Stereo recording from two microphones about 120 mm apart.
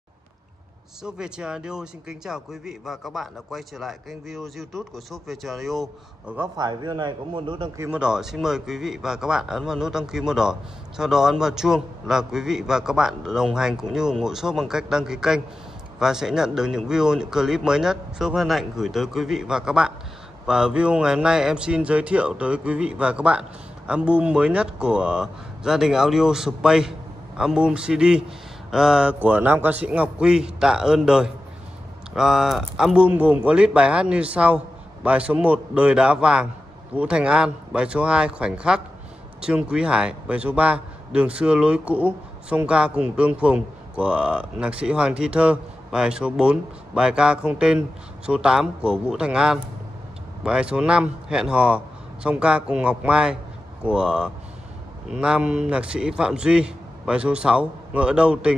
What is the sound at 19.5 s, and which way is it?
A man's voice, 5° right (ahead or behind).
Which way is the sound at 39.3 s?
10° right (ahead or behind).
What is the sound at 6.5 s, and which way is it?
Speech, 35° right (ahead or behind).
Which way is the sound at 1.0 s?
5° right (ahead or behind).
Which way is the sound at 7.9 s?
5° right (ahead or behind).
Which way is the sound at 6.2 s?
15° right (ahead or behind).